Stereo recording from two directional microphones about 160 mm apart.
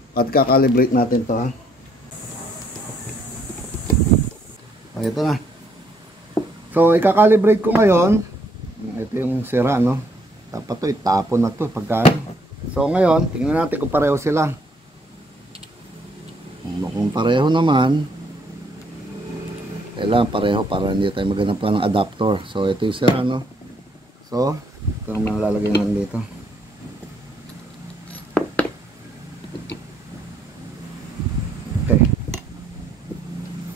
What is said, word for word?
At kakalibrate natin to, ha. Ay, ito na. So, ikakalibrate ko ngayon. Ito yung sira, no. Dapat to, itapon na to pagkain. So, ngayon, tingnan natin kung pareho sila. Kung pareho naman, kailangan pareho para hindi tayo maghanap pa ng adapter. So, ito yung sira, no. So, ito ang malalagay naman dito. Okay.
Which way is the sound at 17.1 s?
30° right (ahead or behind).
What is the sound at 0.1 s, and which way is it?
Speech, 70° left (ahead or behind).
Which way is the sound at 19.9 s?
30° right (ahead or behind).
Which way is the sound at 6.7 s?
10° right (ahead or behind).